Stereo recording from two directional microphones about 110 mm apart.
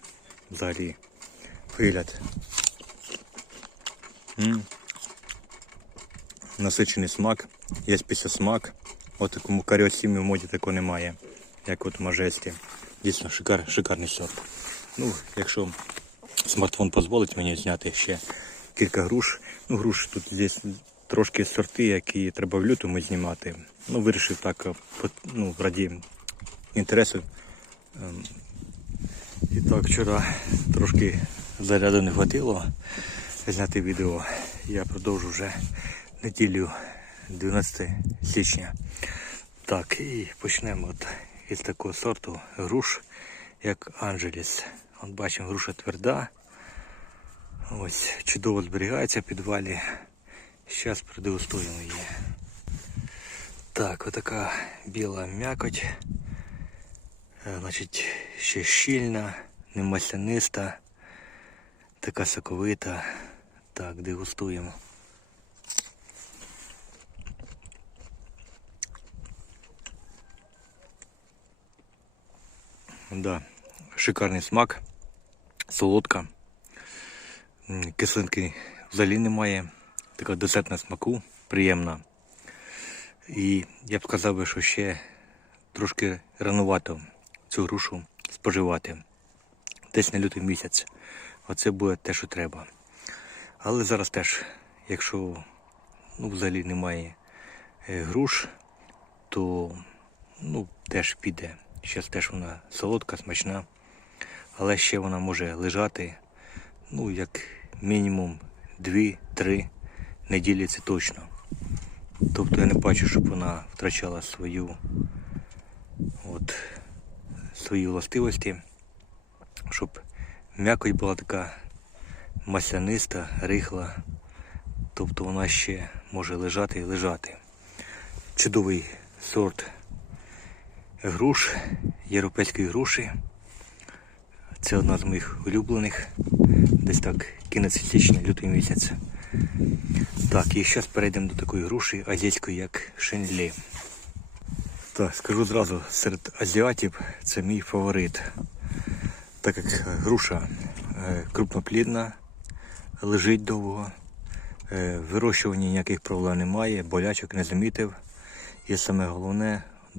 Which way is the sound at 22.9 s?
20° right (ahead or behind).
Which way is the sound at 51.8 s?
Centre (ahead or behind).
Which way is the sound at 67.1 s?
45° right (ahead or behind).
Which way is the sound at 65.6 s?
40° right (ahead or behind).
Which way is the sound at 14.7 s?
35° right (ahead or behind).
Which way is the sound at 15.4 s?
50° right (ahead or behind).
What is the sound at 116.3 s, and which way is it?
Speech, 10° right (ahead or behind).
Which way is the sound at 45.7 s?
15° right (ahead or behind).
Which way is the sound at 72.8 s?
10° right (ahead or behind).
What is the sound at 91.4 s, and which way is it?
Speech, 15° right (ahead or behind).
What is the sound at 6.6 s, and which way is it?
Speech, 35° right (ahead or behind).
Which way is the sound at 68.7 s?
45° right (ahead or behind).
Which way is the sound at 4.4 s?
50° right (ahead or behind).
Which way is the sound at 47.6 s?
20° right (ahead or behind).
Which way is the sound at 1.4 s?
30° right (ahead or behind).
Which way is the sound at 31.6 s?
40° right (ahead or behind).